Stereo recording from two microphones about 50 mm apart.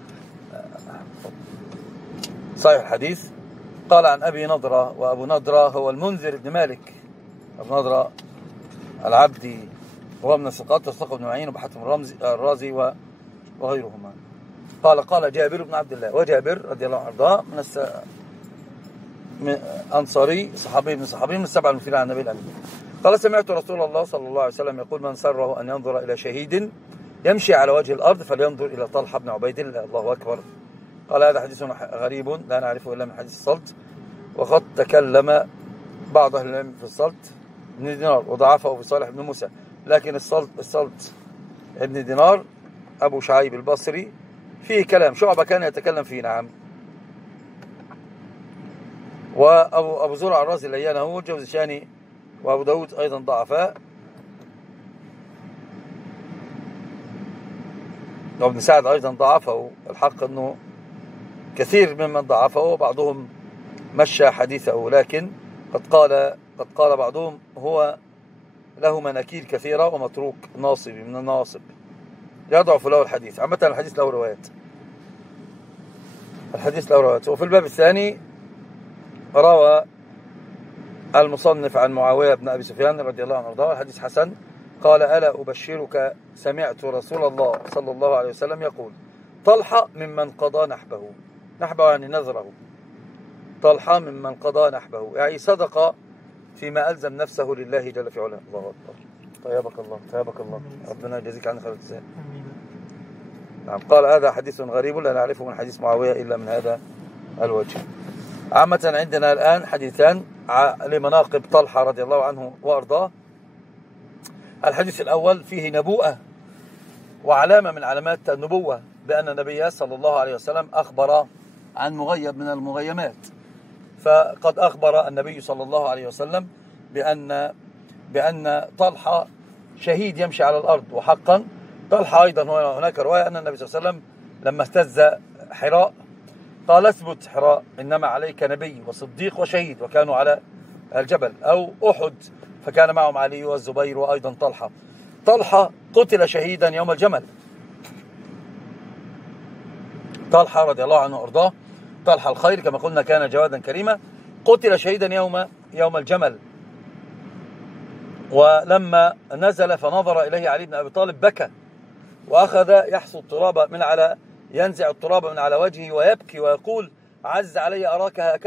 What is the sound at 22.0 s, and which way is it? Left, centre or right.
A man's voice, left.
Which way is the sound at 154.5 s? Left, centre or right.
Left.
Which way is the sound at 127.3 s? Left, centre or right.
Left.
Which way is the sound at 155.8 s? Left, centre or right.
Left.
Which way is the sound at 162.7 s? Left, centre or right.
Left.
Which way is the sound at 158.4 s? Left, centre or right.
Left.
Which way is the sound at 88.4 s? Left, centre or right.
Left.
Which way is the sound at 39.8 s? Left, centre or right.
Left.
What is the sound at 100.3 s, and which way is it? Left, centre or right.
A man's voice, left.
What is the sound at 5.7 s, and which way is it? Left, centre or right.
Speech, left.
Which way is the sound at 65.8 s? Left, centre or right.
Left.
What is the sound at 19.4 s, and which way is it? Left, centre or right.
A man's voice, left.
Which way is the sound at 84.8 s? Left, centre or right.
Left.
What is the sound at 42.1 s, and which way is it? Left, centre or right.
A man's voice, left.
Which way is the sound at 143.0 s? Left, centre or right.
Left.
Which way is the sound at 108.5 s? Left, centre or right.
Left.